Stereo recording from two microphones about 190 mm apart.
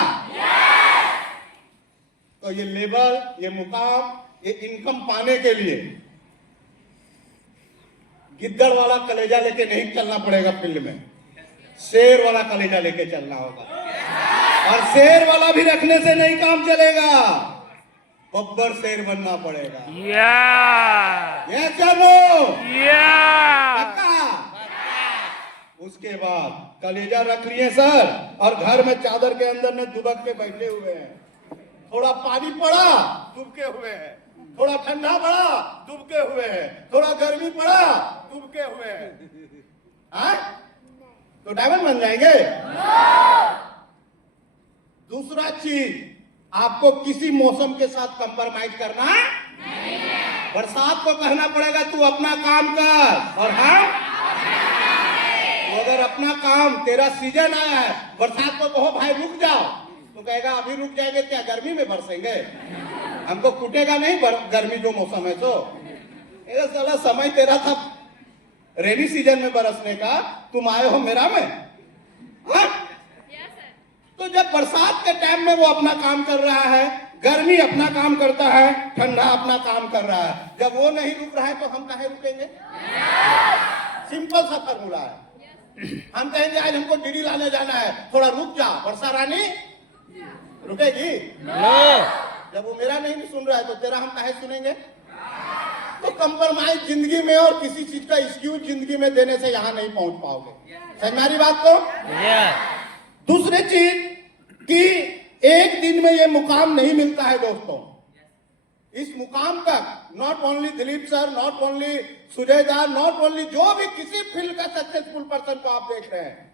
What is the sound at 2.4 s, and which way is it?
A man's voice, 65° right (ahead or behind).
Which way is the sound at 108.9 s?
55° right (ahead or behind).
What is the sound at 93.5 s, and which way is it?
Speech, 50° right (ahead or behind).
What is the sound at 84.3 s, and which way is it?
A man's voice, 45° right (ahead or behind).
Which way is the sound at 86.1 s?
50° right (ahead or behind).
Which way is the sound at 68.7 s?
55° right (ahead or behind).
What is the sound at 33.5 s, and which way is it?
A man's voice, 5° right (ahead or behind).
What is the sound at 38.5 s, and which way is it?
A man's voice, 10° right (ahead or behind).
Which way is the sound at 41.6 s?
50° right (ahead or behind).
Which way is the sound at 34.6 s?
50° right (ahead or behind).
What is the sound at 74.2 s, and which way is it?
A man's voice, 60° right (ahead or behind).